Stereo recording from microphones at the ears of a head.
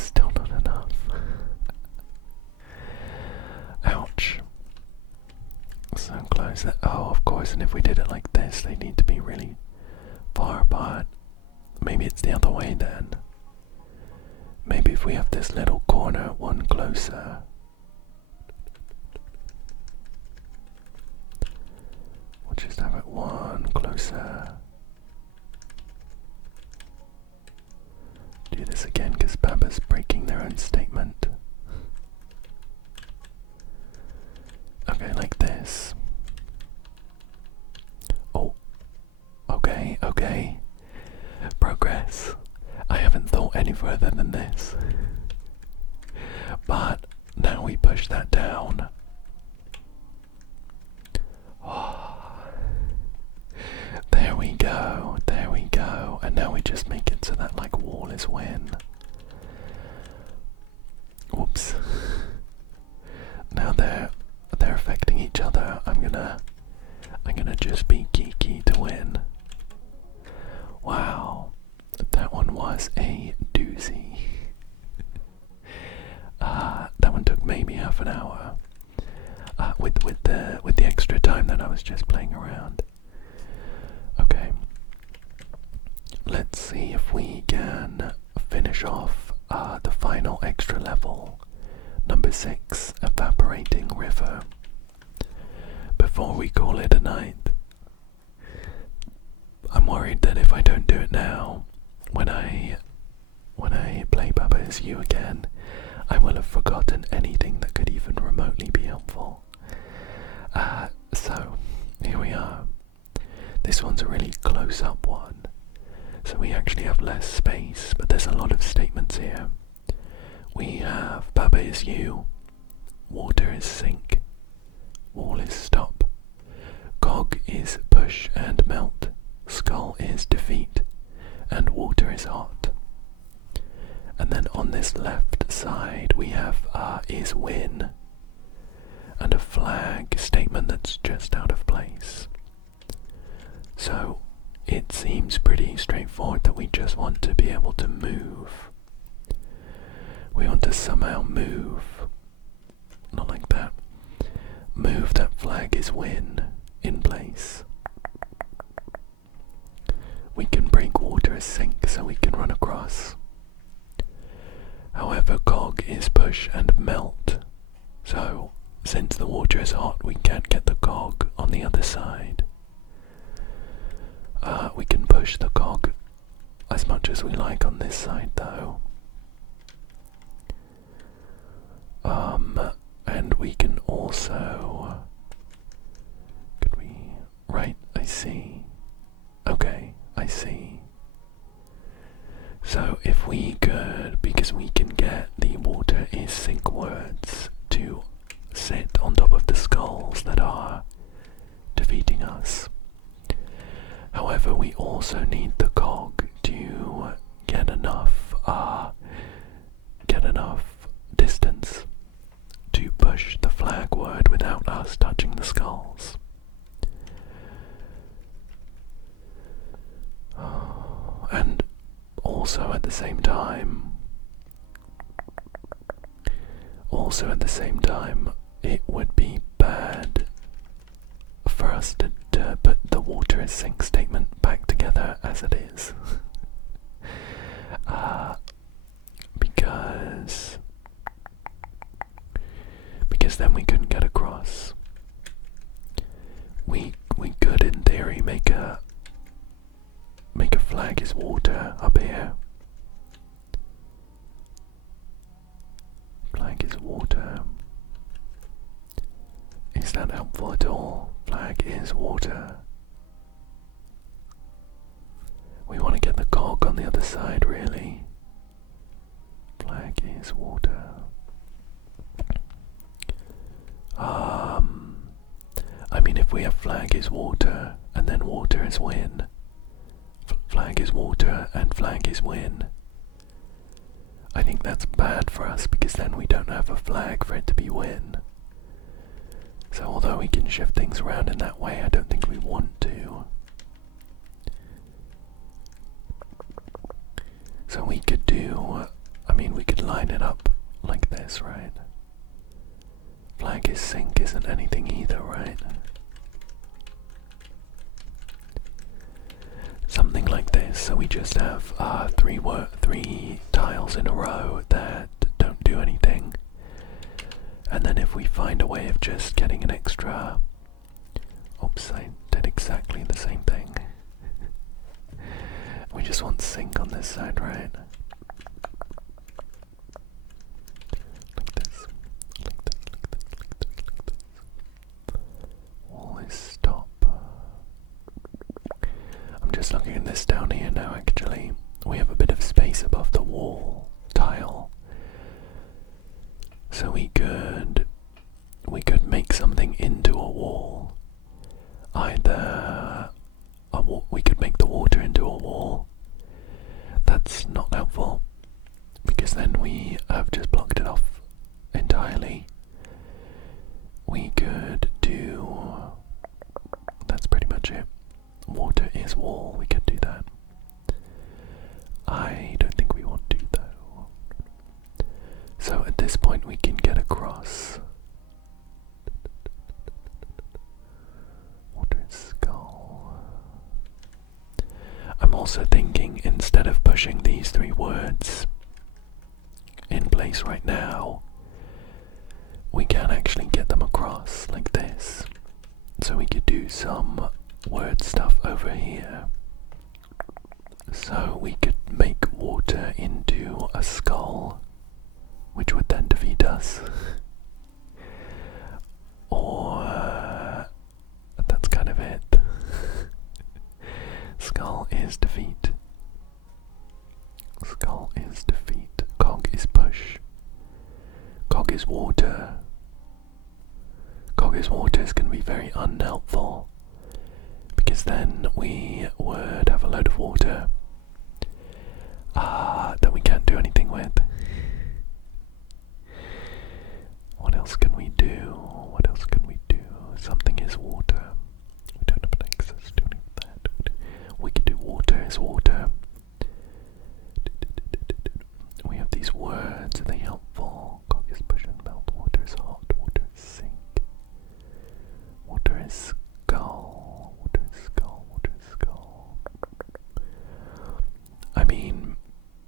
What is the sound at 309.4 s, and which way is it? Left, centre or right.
Speech, left.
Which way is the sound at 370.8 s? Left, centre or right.
Right.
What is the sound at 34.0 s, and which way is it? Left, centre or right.
Computer keyboard, right.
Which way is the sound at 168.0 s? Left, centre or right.
Left.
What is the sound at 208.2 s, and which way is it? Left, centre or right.
Sigh, right.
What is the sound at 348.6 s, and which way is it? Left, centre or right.
Speech, left.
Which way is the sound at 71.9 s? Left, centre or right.
Right.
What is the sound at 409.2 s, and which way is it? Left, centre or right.
Wail, left.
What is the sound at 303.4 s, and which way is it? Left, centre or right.
Speech, right.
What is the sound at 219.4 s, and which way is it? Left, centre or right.
Gasp, right.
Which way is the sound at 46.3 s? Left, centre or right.
Left.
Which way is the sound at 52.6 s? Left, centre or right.
Right.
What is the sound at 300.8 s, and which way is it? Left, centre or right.
Whispering, right.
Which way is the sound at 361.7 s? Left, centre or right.
Right.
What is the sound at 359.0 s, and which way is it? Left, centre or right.
Speech, right.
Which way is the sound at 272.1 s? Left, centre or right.
Left.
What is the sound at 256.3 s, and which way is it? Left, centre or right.
Whispering, right.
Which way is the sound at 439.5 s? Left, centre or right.
Left.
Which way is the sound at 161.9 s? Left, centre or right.
Right.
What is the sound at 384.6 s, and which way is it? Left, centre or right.
Whispering, left.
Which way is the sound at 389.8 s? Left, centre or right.
Left.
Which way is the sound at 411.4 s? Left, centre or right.
Left.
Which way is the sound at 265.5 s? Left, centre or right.
Right.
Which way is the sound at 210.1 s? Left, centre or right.
Right.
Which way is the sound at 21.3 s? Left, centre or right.
Right.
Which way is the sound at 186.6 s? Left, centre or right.
Right.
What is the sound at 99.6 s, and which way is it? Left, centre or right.
Whispering, left.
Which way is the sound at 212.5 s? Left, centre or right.
Left.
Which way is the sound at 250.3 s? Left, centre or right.
Right.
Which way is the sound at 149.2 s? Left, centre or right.
Right.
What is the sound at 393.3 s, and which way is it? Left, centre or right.
Whispering, right.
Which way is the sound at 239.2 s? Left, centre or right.
Left.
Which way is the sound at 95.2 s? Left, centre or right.
Left.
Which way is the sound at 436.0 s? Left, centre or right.
Left.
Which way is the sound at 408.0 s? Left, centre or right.
Left.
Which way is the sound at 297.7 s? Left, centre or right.
Right.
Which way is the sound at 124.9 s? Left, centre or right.
Right.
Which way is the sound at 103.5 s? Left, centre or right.
Right.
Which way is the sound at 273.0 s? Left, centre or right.
Left.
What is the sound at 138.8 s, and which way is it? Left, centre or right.
Whispering, left.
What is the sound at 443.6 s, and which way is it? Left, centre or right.
Whispering, right.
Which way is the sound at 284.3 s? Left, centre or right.
Right.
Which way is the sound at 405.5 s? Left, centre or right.
Right.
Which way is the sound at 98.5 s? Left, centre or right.
Left.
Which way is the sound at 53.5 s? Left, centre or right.
Right.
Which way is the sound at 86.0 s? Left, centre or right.
Right.